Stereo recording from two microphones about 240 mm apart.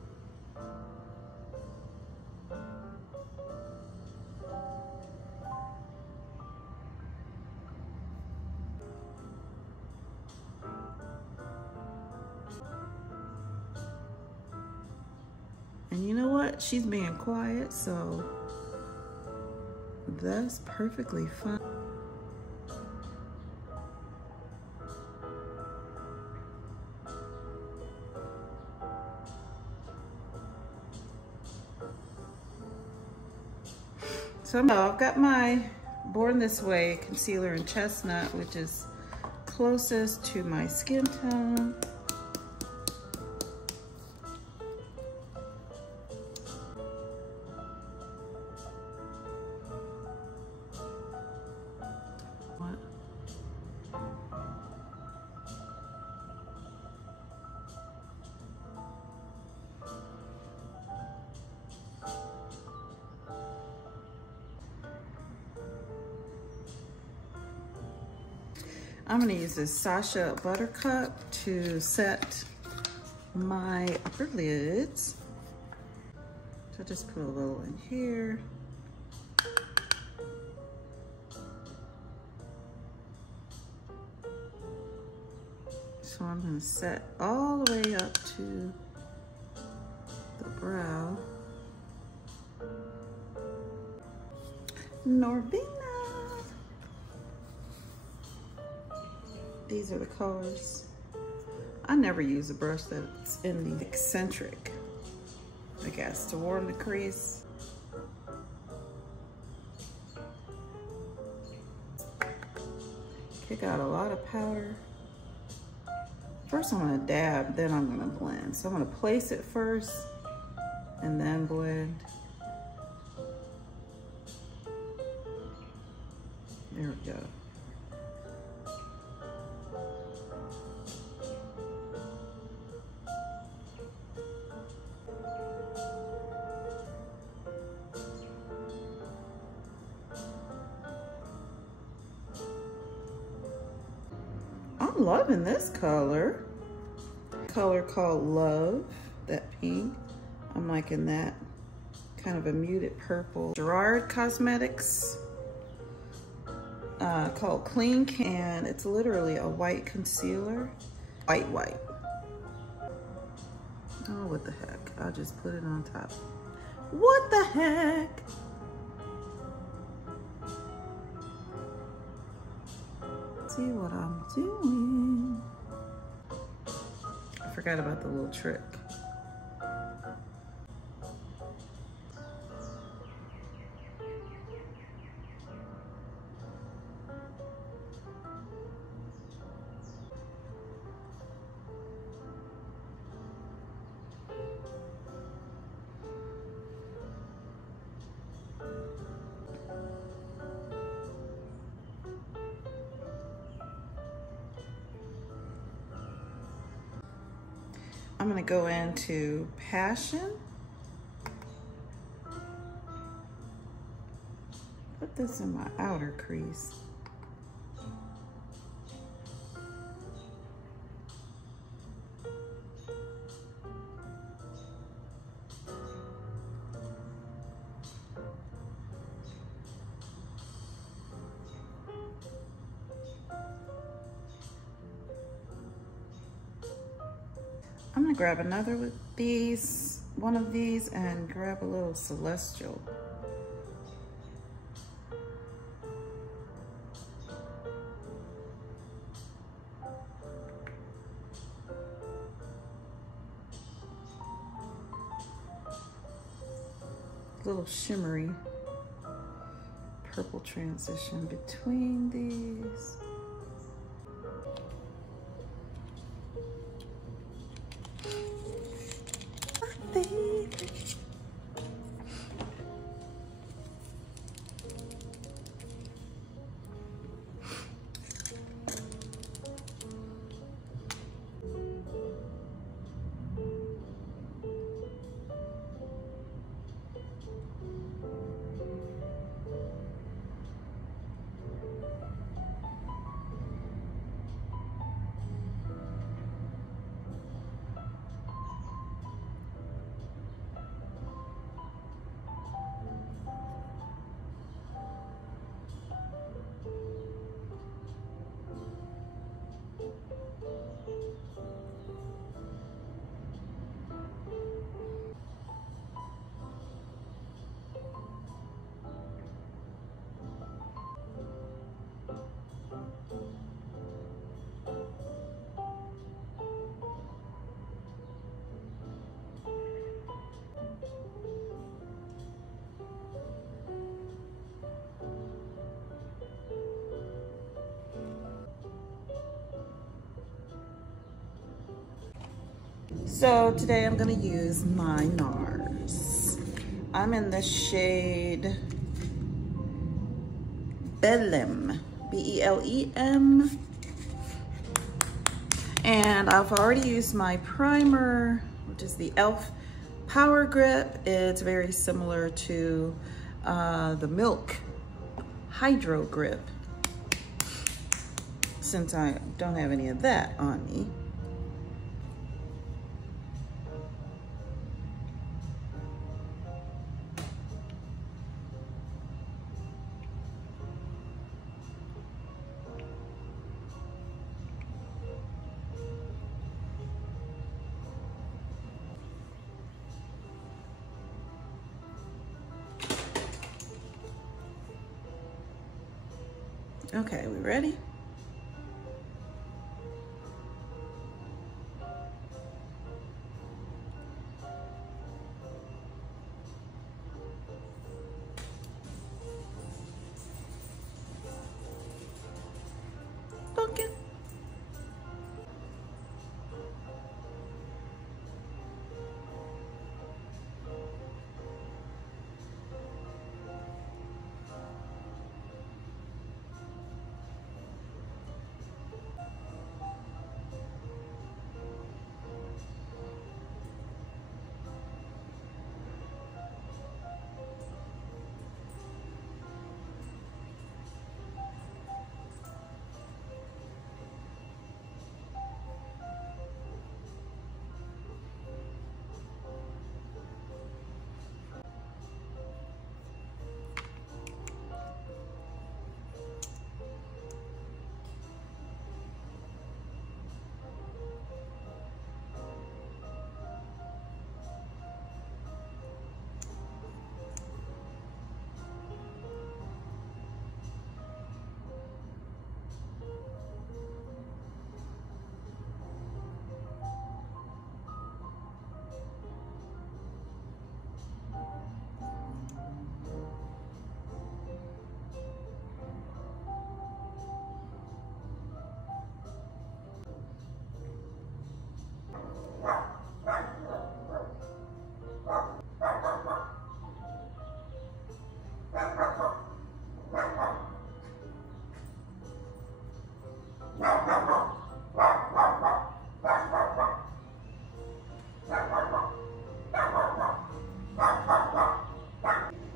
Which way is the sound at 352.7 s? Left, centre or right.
Centre.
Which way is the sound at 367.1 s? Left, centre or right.
Centre.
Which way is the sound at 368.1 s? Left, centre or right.
Centre.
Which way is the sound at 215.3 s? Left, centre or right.
Centre.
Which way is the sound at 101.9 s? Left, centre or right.
Centre.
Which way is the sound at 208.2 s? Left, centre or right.
Centre.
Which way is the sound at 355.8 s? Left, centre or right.
Centre.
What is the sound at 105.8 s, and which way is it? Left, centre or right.
Speech, centre.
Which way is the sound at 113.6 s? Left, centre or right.
Centre.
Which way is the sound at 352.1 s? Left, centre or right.
Centre.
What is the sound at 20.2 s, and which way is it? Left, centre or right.
Speech, centre.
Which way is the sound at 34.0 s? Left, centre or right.
Centre.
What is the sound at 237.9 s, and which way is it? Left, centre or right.
Speech, centre.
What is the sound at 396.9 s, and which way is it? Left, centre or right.
A woman's voice, centre.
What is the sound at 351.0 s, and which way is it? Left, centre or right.
A woman's voice, centre.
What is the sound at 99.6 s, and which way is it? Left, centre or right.
Speech, centre.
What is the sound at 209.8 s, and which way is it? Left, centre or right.
Speech, centre.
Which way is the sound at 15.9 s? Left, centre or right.
Centre.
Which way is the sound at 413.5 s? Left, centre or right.
Centre.